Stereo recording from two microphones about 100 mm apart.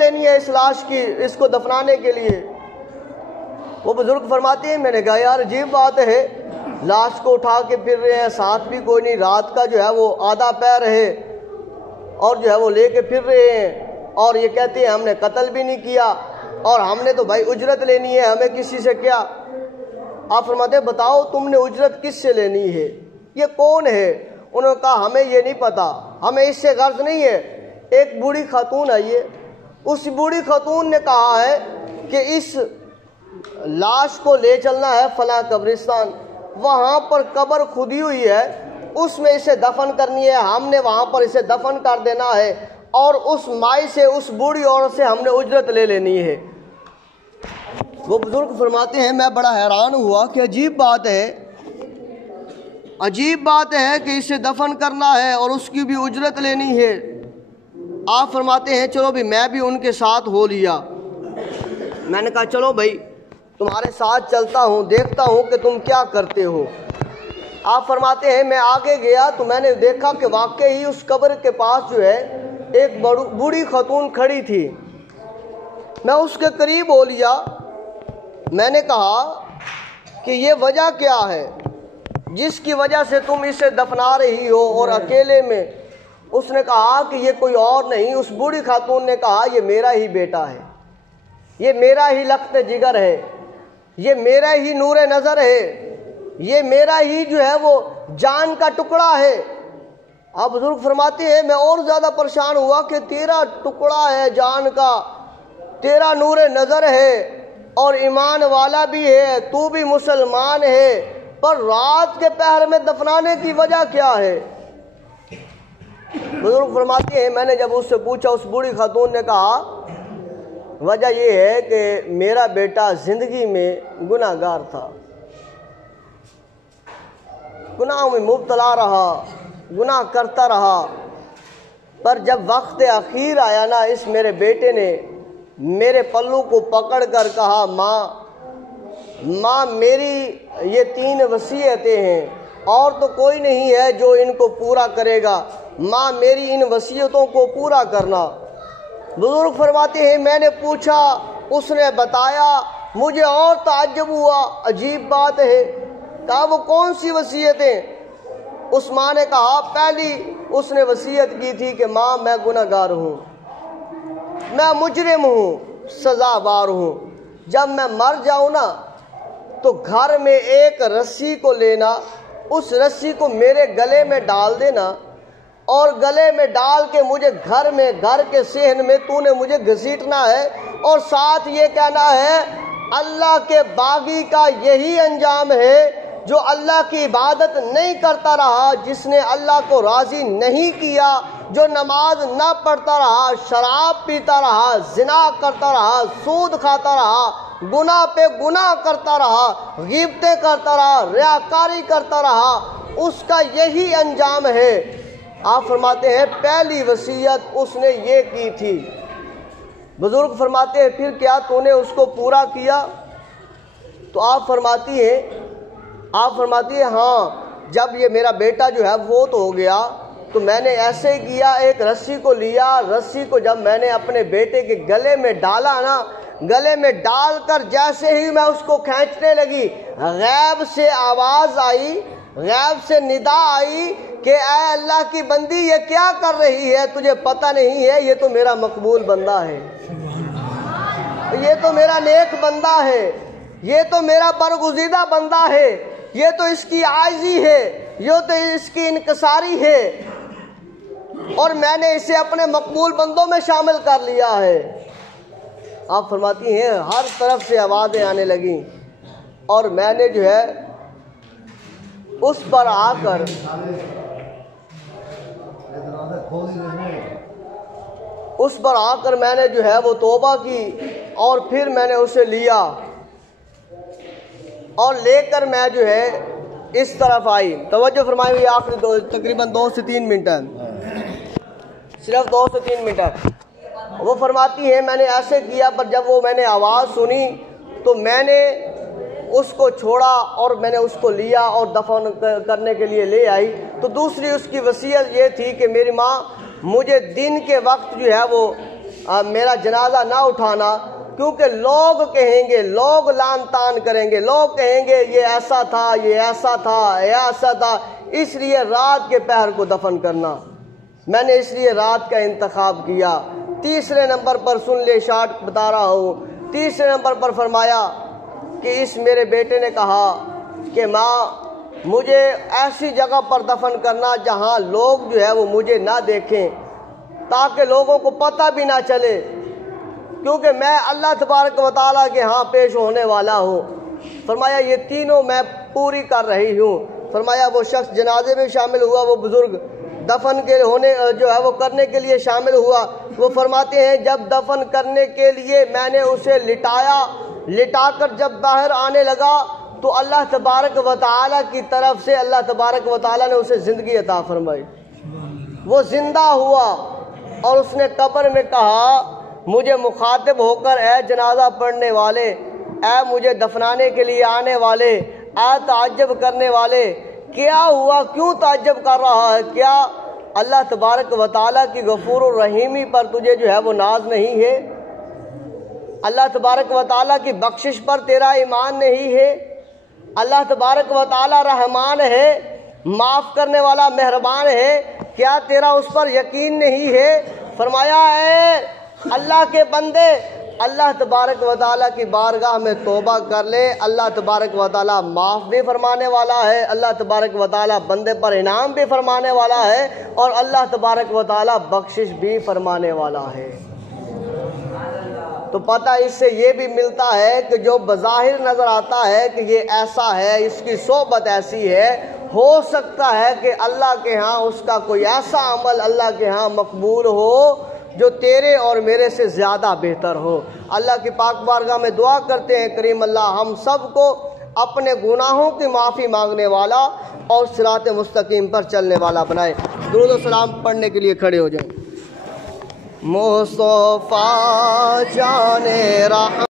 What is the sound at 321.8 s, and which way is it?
A man's voice, 25° left (ahead or behind).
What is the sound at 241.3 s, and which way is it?
A woman's voice, 35° left (ahead or behind).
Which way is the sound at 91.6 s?
30° left (ahead or behind).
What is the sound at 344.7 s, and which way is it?
A man's voice, 25° left (ahead or behind).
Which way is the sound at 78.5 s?
35° left (ahead or behind).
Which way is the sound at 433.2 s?
5° left (ahead or behind).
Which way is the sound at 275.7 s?
30° left (ahead or behind).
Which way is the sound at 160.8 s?
30° left (ahead or behind).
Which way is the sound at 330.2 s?
25° left (ahead or behind).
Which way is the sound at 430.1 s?
55° left (ahead or behind).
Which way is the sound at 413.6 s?
30° left (ahead or behind).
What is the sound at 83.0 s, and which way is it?
A man's voice, 5° right (ahead or behind).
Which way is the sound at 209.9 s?
30° left (ahead or behind).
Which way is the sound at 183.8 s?
35° left (ahead or behind).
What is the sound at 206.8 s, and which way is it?
A man's voice, 30° left (ahead or behind).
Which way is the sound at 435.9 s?
Centre (ahead or behind).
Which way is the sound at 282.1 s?
25° left (ahead or behind).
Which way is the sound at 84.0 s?
30° left (ahead or behind).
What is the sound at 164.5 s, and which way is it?
A man's voice, 35° left (ahead or behind).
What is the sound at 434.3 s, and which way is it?
Music, 25° right (ahead or behind).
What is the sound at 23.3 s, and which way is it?
Speech, 35° left (ahead or behind).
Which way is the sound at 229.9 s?
35° left (ahead or behind).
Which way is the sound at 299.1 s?
25° left (ahead or behind).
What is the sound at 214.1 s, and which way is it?
A woman's voice, 30° left (ahead or behind).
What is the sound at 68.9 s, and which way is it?
A man's voice, 30° left (ahead or behind).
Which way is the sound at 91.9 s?
30° left (ahead or behind).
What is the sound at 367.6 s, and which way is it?
A man's voice, 20° left (ahead or behind).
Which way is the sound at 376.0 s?
20° left (ahead or behind).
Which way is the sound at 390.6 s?
25° left (ahead or behind).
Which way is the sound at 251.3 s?
35° left (ahead or behind).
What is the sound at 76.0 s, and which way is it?
A man's voice, 30° left (ahead or behind).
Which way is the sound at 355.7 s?
30° left (ahead or behind).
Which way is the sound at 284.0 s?
30° left (ahead or behind).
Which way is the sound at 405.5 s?
30° left (ahead or behind).